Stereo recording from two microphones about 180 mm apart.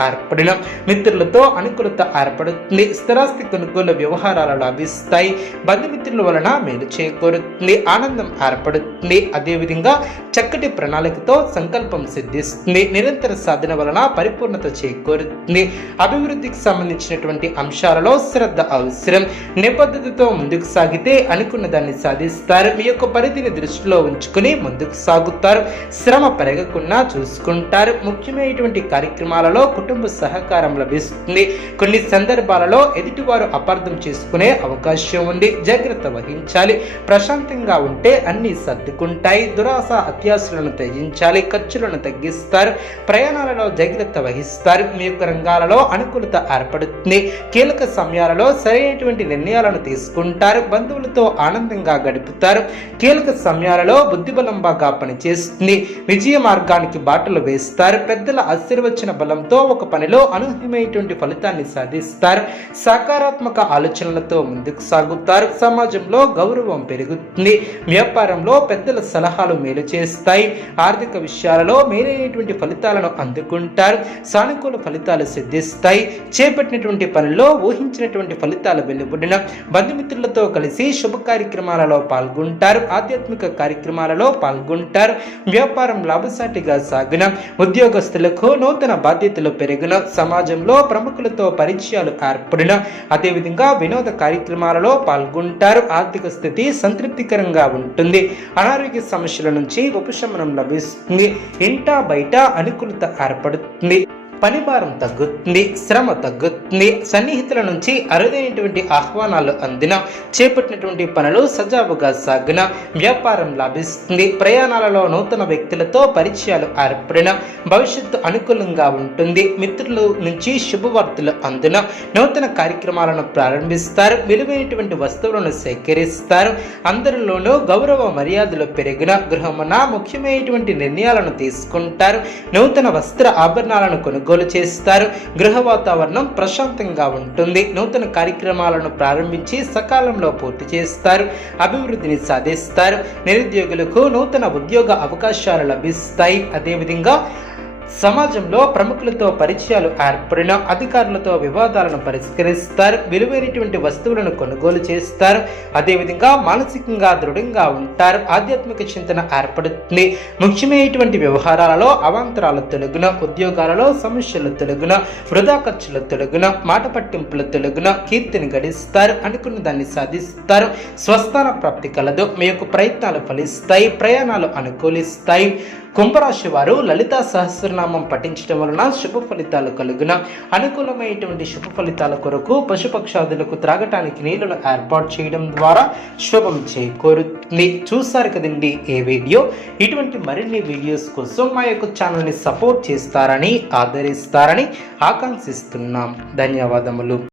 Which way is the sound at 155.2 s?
Centre (ahead or behind).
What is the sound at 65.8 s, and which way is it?
A man's voice, 5° right (ahead or behind).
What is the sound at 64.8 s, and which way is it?
Speech, 10° right (ahead or behind).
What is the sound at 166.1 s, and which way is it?
Speech, centre (ahead or behind).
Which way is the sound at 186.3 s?
10° left (ahead or behind).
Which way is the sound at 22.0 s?
10° right (ahead or behind).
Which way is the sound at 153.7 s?
5° right (ahead or behind).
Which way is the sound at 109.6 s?
Centre (ahead or behind).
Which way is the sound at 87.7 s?
Centre (ahead or behind).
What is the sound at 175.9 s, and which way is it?
Speech, centre (ahead or behind).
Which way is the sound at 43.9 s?
Centre (ahead or behind).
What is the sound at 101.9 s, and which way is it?
Speech, 10° right (ahead or behind).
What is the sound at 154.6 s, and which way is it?
Speech, 15° right (ahead or behind).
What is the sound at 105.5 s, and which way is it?
Speech, centre (ahead or behind).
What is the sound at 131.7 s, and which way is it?
Speech, centre (ahead or behind).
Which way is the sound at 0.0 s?
10° right (ahead or behind).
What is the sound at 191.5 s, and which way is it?
Speech, centre (ahead or behind).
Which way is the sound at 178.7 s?
10° right (ahead or behind).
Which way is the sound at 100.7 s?
20° right (ahead or behind).